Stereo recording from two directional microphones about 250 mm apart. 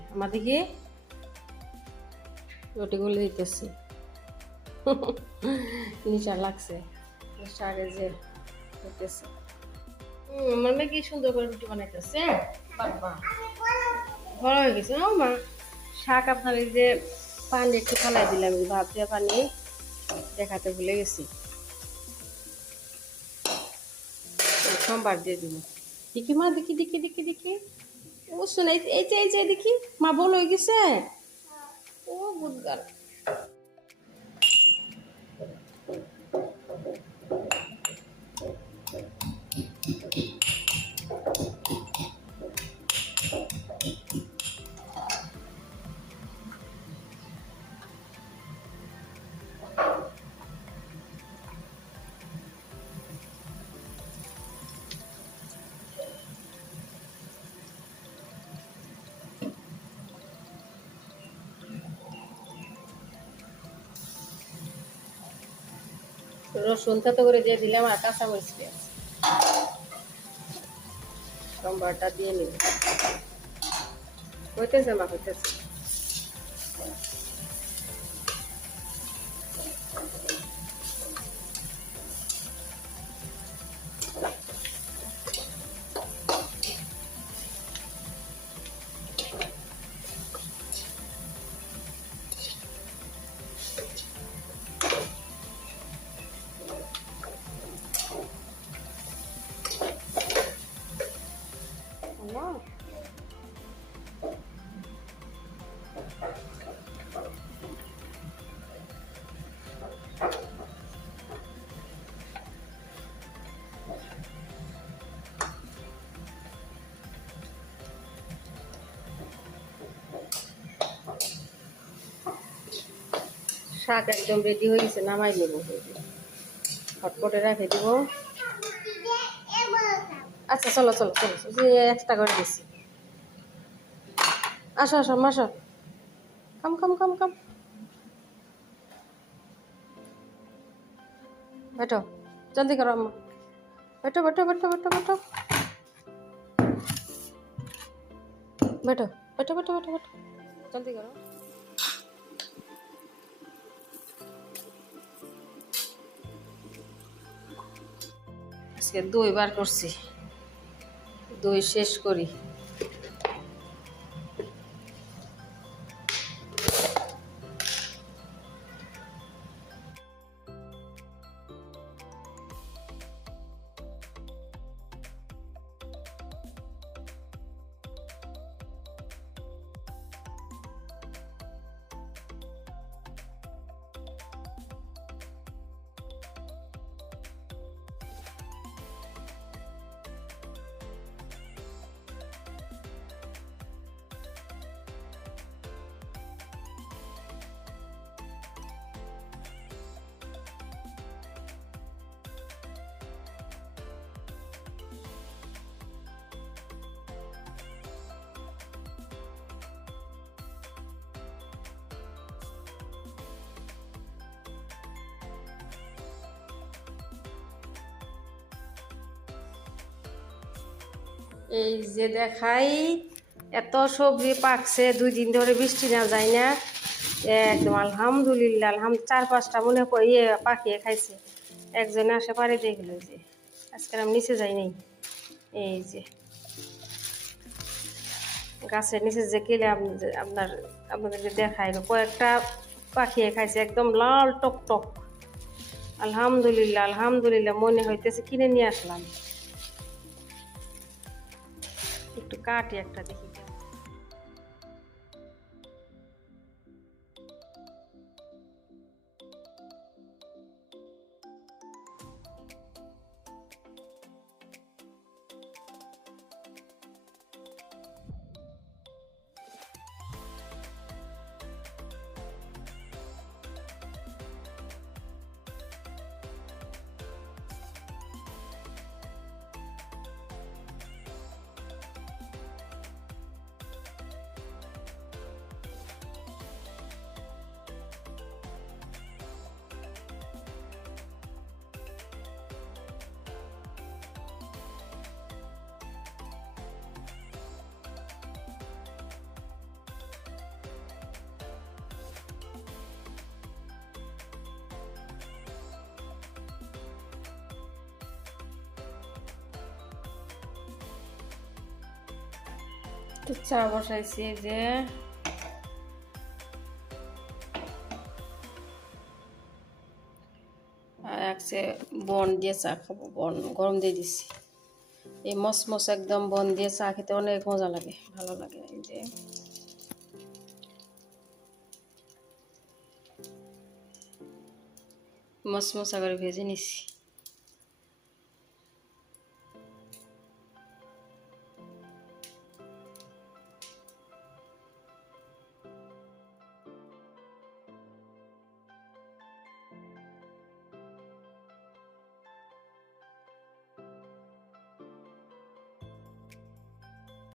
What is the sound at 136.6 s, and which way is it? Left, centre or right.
Speech, centre.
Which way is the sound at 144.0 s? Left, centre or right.
Centre.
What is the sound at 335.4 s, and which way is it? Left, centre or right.
Speech, centre.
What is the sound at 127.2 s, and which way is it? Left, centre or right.
Speech, centre.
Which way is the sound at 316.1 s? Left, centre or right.
Centre.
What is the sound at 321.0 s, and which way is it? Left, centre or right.
Speech, centre.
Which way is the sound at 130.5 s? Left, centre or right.
Centre.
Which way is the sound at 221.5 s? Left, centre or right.
Centre.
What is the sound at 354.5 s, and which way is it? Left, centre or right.
Music, centre.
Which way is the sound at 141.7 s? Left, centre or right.
Centre.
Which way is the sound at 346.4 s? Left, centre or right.
Centre.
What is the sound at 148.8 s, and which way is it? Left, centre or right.
Speech, centre.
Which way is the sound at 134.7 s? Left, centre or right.
Centre.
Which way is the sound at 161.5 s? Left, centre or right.
Centre.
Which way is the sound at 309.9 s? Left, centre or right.
Centre.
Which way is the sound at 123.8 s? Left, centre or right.
Centre.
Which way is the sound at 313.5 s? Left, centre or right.
Centre.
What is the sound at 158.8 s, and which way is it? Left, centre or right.
A woman's voice, centre.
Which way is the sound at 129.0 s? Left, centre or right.
Left.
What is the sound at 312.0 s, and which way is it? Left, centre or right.
Music, centre.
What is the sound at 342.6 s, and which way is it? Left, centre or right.
Music, centre.